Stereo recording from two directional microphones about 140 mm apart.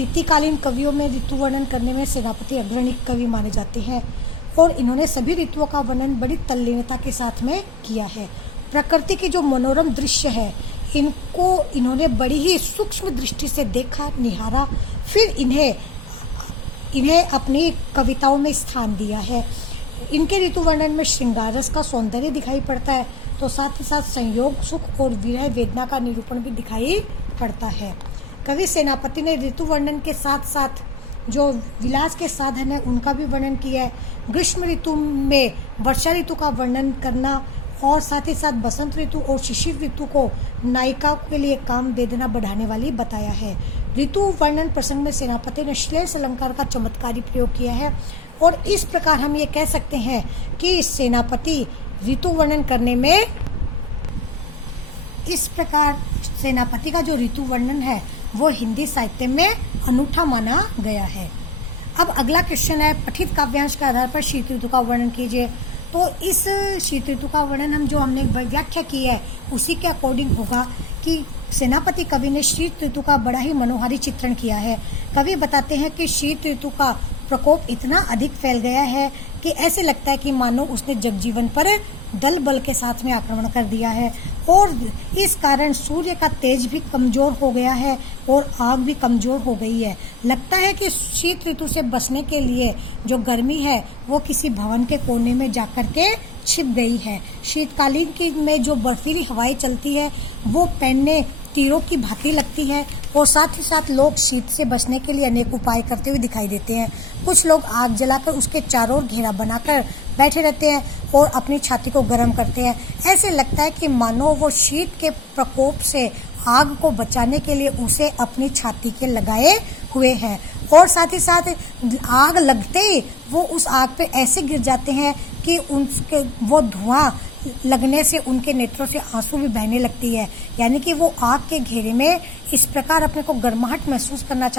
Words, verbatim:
रीतिकालीन कवियों में ऋतु वर्णन करने में सेनापति अग्रणी कवि माने जाते हैं और इन्होंने सभी ऋतुओं का वर्णन बड़ी तल्लीनता के साथ में किया है। प्रकृति के जो मनोरम दृश्य है इनको इन्होंने बड़ी ही सूक्ष्म दृष्टि से देखा, निहारा, फिर इन्हें इन्हें अपनी कविताओं में स्थान दिया है। इनके ऋतु वर्णन में श्रृंगार रस का सौंदर्य दिखाई पड़ता है तो साथ ही साथ संयोग, सुख और विरह वेदना का निरूपण भी दिखाई पड़ता है। कवि सेनापति ने ऋतु वर्णन के साथ साथ जो विलास के साधन है उनका भी वर्णन किया है। ग्रीष्म ऋतु में वर्षा ऋतु का वर्णन करना और साथ ही साथ बसंत ऋतु और शिशिर ऋतु को नायिका के लिए काम वेदना बढ़ाने वाली बताया है। ऋतु वर्णन प्रसंग में सेनापति ने श्लेष अलंकार का चमत्कारी प्रयोग किया है और इस प्रकार हम ये कह सकते हैं कि सेनापति ऋतु वर्णन करने में इस प्रकार सेनापति का जो ऋतु वर्णन है वो हिंदी साहित्य में अनूठा माना गया है। अब अगला क्वेश्चन है, पठित काव्यांश के आधार पर शीत ऋतु का वर्णन कीजिए। तो इस शीत ऋतु का वर्णन हम जो हमने व्याख्या की है उसी के अकॉर्डिंग होगा कि सेनापति कवि ने शीत ऋतु का बड़ा ही मनोहारी चित्रण किया है। कवि बताते हैं कि शीत ऋतु का प्रकोप इतना अधिक फैल गया है कि ऐसे लगता है कि मानो उसने जगजीवन पर दल बल के साथ में आक्रमण कर दिया है और इस कारण सूर्य का तेज भी कमजोर हो गया है और आग भी कमजोर हो गई है। लगता है कि शीत ऋतु से बचने के लिए जो गर्मी है वो किसी भवन के कोने में जाकर के छिप गई है। शीतकालीन की में जो बर्फीली हवाएं चलती है वो पहनने तीरों की भांति लगती है और साथ ही साथ लोग शीत से बचने के लिए अनेक उपाय करते हुए दिखाई देते हैं। कुछ लोग आग जलाकर उसके चारों ओर घेरा बनाकर बैठे रहते हैं और अपनी छाती को गर्म करते हैं। ऐसे लगता है कि मानो वो शीत के प्रकोप से आग को बचाने के लिए उसे अपनी छाती के लगाए हुए हैं और साथ ही साथ आग लगते ही वो उस आग पे ऐसे गिर जाते हैं कि उनके वो धुआं लगने से उनके नेत्रों से आंसू भी बहने लगती है। यानी कि वो आग के घेरे में इस प्रकार अपने को गर्माहट महसूस करना चाहते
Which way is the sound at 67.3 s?
60° left (ahead or behind).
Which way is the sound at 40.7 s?
55° left (ahead or behind).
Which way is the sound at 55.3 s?
60° left (ahead or behind).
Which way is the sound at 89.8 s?
50° left (ahead or behind).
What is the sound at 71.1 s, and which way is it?
A woman's voice, 55° left (ahead or behind).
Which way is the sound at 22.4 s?
45° left (ahead or behind).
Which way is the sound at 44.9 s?
50° left (ahead or behind).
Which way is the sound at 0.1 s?
40° left (ahead or behind).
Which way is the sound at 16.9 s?
45° left (ahead or behind).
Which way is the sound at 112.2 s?
25° left (ahead or behind).